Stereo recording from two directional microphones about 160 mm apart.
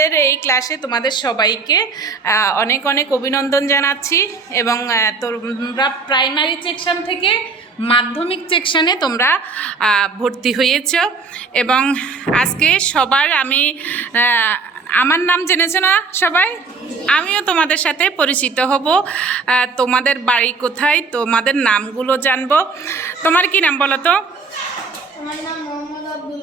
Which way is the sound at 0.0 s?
15° left (ahead or behind).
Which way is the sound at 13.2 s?
10° left (ahead or behind).